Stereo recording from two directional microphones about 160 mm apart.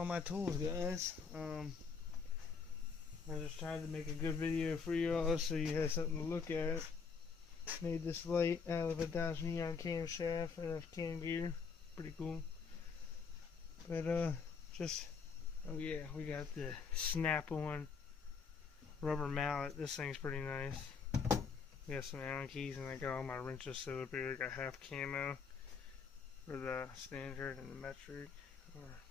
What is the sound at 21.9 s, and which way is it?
Speech, centre (ahead or behind).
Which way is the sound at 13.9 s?
10° left (ahead or behind).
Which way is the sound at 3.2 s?
5° right (ahead or behind).